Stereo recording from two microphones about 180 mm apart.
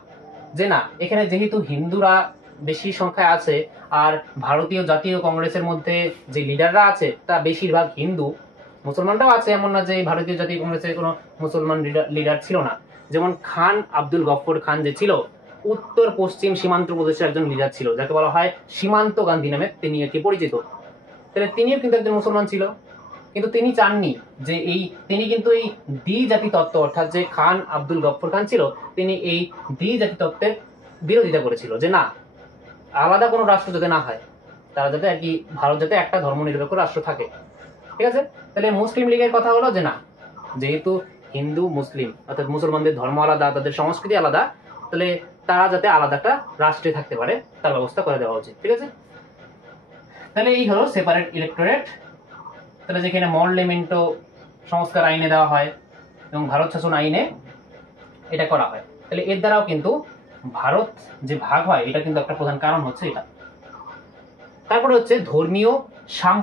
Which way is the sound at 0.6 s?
15° right (ahead or behind).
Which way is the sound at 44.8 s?
10° right (ahead or behind).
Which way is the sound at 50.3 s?
15° right (ahead or behind).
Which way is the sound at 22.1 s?
15° right (ahead or behind).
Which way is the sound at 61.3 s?
15° right (ahead or behind).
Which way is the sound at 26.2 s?
15° right (ahead or behind).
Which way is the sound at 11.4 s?
15° right (ahead or behind).